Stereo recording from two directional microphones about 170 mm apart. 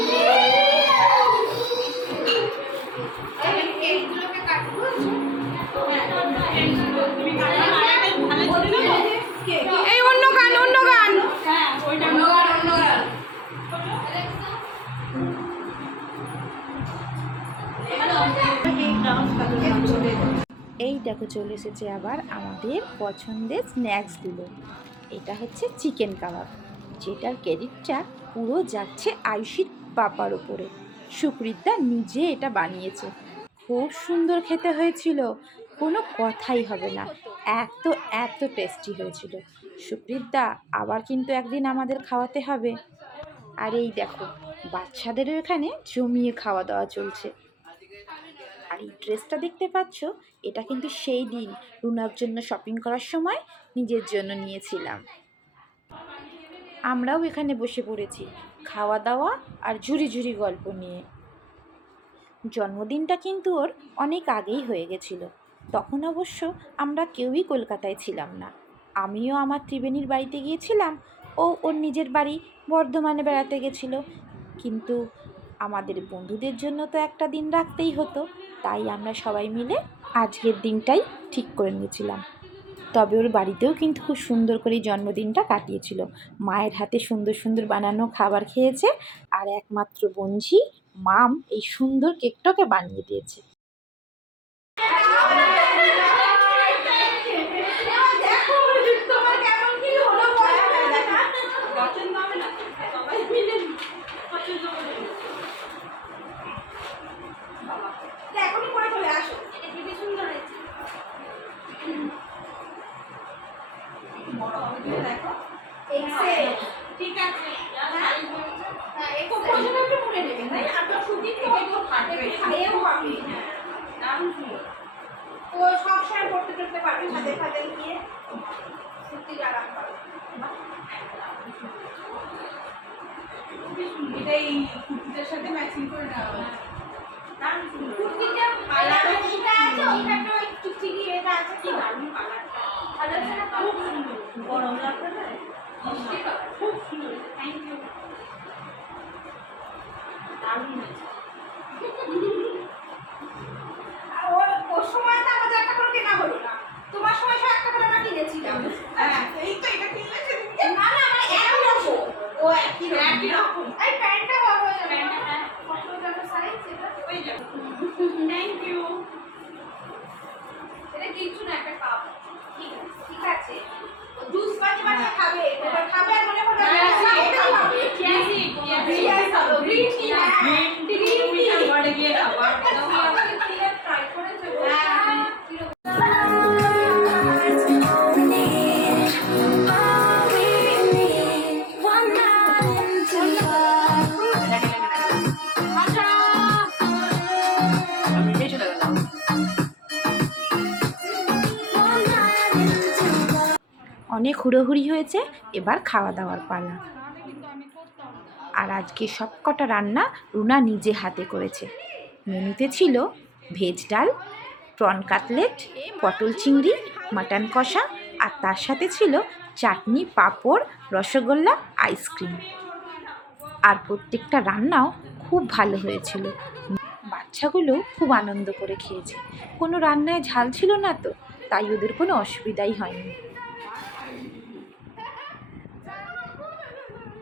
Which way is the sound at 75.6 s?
10° right (ahead or behind).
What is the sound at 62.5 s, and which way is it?
Speech, centre (ahead or behind).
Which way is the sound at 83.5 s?
5° right (ahead or behind).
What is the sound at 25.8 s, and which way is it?
A woman's voice, centre (ahead or behind).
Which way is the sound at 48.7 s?
5° right (ahead or behind).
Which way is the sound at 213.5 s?
Centre (ahead or behind).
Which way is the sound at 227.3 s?
5° left (ahead or behind).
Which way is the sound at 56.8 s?
5° right (ahead or behind).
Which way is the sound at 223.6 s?
Centre (ahead or behind).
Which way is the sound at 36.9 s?
Centre (ahead or behind).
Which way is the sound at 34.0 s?
Centre (ahead or behind).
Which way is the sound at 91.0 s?
25° left (ahead or behind).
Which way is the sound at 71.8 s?
5° right (ahead or behind).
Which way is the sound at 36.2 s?
25° left (ahead or behind).